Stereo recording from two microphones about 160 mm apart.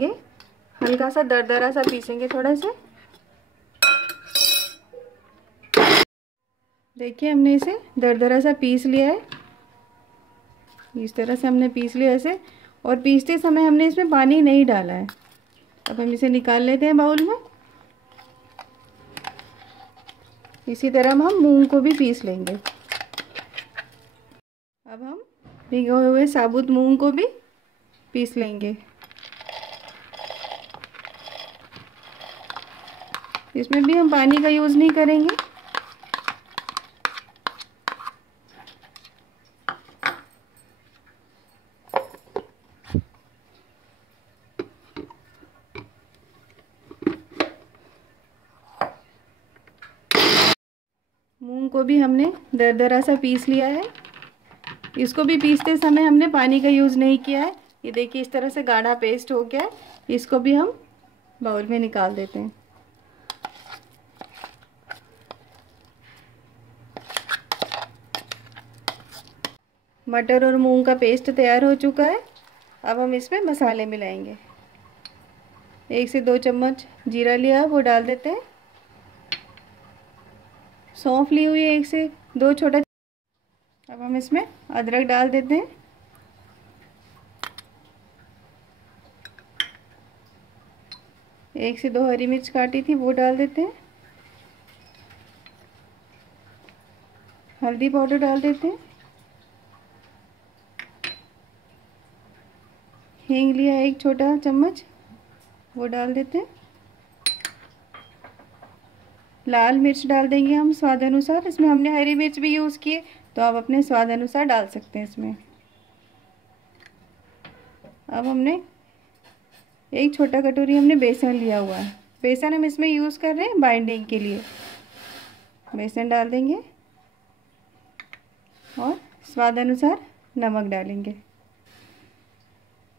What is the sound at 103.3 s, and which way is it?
Speech, 40° right (ahead or behind).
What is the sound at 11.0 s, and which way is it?
Speech, 35° right (ahead or behind).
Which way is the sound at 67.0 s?
15° right (ahead or behind).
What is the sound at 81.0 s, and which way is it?
A woman's voice, 40° right (ahead or behind).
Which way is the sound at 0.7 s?
20° right (ahead or behind).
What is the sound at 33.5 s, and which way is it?
A woman's voice, 35° right (ahead or behind).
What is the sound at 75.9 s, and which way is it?
A woman's voice, 40° right (ahead or behind).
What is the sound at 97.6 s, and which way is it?
Speech, 40° right (ahead or behind).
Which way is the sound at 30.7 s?
20° right (ahead or behind).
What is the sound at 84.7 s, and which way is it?
A woman's voice, 40° right (ahead or behind).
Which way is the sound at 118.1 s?
55° right (ahead or behind).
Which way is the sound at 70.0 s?
50° right (ahead or behind).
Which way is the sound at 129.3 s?
40° right (ahead or behind).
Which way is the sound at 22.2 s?
20° right (ahead or behind).